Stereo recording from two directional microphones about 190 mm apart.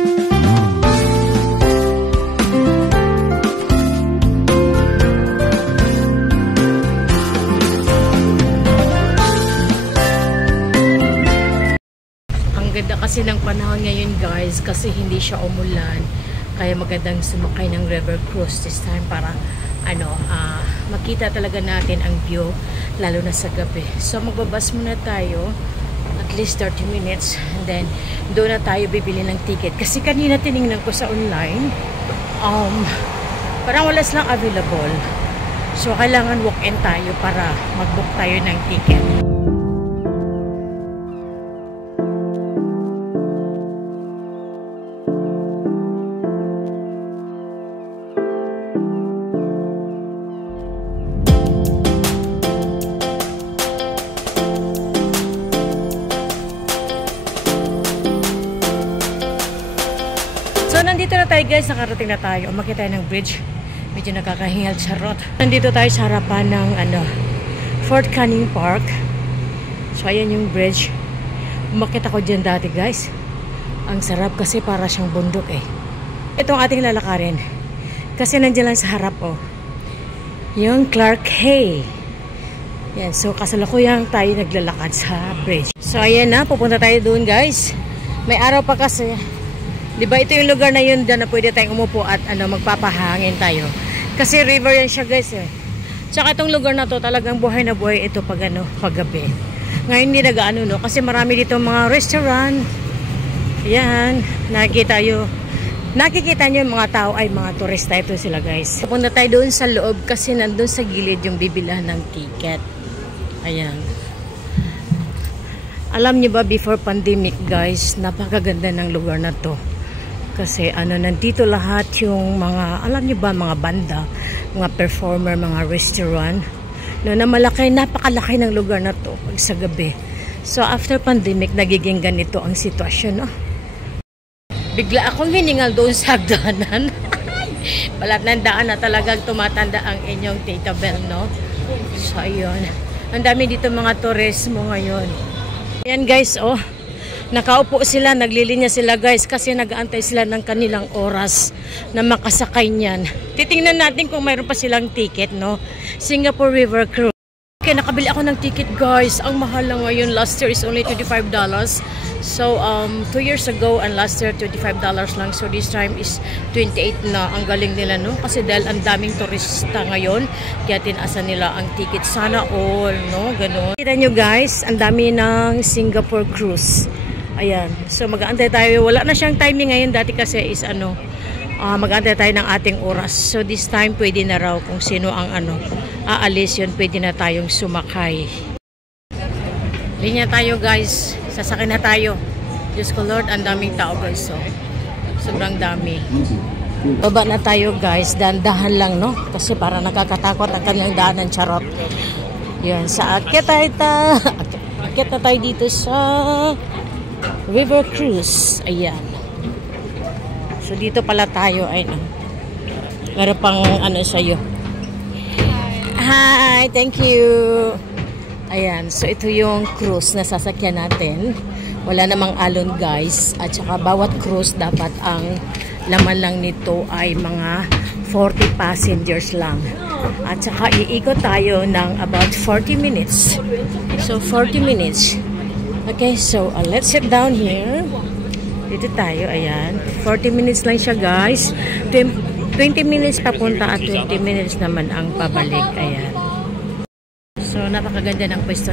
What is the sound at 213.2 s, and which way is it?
Speech, 30° right (ahead or behind).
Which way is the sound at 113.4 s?
25° right (ahead or behind).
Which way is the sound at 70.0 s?
10° right (ahead or behind).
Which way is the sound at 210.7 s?
10° right (ahead or behind).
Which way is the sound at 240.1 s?
15° right (ahead or behind).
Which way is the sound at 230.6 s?
10° right (ahead or behind).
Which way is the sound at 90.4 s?
10° right (ahead or behind).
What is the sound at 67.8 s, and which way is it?
A woman's voice, 10° right (ahead or behind).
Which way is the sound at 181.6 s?
10° right (ahead or behind).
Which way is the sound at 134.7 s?
5° right (ahead or behind).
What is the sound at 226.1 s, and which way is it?
Speech, 20° right (ahead or behind).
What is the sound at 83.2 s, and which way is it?
A woman's voice, 10° right (ahead or behind).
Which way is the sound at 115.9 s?
10° right (ahead or behind).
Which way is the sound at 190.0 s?
Centre (ahead or behind).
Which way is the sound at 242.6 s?
10° right (ahead or behind).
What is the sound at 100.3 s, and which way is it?
Speech, 5° right (ahead or behind).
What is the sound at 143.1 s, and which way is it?
Speech, 5° right (ahead or behind).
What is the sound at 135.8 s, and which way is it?
Speech, centre (ahead or behind).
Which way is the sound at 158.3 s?
5° right (ahead or behind).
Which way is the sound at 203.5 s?
15° right (ahead or behind).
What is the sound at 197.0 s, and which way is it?
A woman's voice, 20° right (ahead or behind).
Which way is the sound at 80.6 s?
15° right (ahead or behind).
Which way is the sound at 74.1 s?
15° right (ahead or behind).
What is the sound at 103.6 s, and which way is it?
Speech, 10° right (ahead or behind).